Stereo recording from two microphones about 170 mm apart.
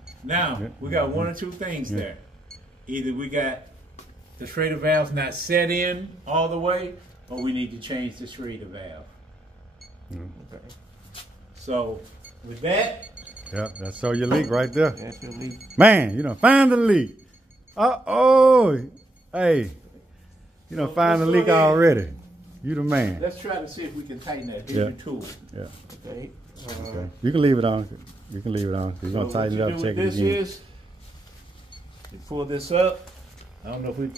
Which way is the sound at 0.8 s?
55° right (ahead or behind).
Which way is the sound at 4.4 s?
60° right (ahead or behind).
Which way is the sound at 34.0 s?
55° right (ahead or behind).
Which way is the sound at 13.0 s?
10° right (ahead or behind).